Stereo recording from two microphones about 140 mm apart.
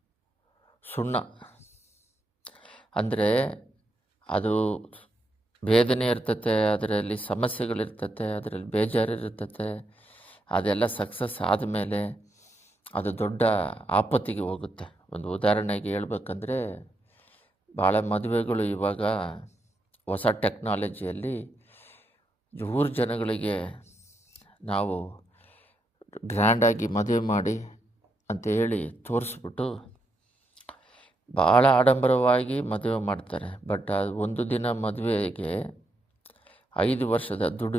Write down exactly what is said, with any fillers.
ಸುಣ್ಣ ಅಂದರೆ ಅದು ವೇದನೆ ಇರ್ತತೆ, ಅದರಲ್ಲಿ ಸಮಸ್ಯೆಗಳಿರ್ತತೆ, ಅದರಲ್ಲಿ ಬೇಜಾರಿರ್ತತೆ. ಅದೆಲ್ಲ ಸಕ್ಸಸ್ ಆದಮೇಲೆ ಅದು ದೊಡ್ಡ ಆಪತ್ತಿಗೆ ಹೋಗುತ್ತೆ. ಒಂದು ಉದಾಹರಣೆಗೆ ಹೇಳ್ಬೇಕಂದ್ರೆ, ಭಾಳ ಮದುವೆಗಳು ಇವಾಗ ಹೊಸ ಟೆಕ್ನಾಲಜಿಯಲ್ಲಿ ಊರು ಜನಗಳಿಗೆ ನಾವು ಗ್ರ್ಯಾಂಡಾಗಿ ಮದುವೆ ಮಾಡಿ ಅಂತ ಹೇಳಿ ತೋರಿಸ್ಬಿಟ್ಟು ಭಾಳ ಆಡಂಬರವಾಗಿ ಮದುವೆ ಮಾಡ್ತಾರೆ. ಬಟ್ ಅದು ಒಂದು ದಿನ ಮದುವೆಗೆ ಐದು ವರ್ಷದ ದುಡಿಮೆ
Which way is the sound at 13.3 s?
10° left (ahead or behind).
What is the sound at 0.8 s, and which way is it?
A man's voice, 15° left (ahead or behind).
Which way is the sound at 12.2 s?
20° left (ahead or behind).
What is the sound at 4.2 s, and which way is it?
Speech, 10° left (ahead or behind).